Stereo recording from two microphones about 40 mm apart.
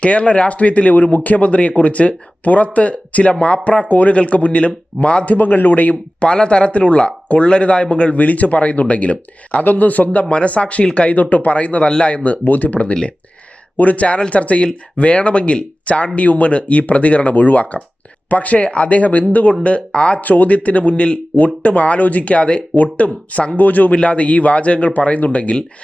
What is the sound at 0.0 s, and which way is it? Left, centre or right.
Speech, left.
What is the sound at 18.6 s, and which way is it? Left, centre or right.
A man's voice, left.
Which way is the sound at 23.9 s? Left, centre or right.
Left.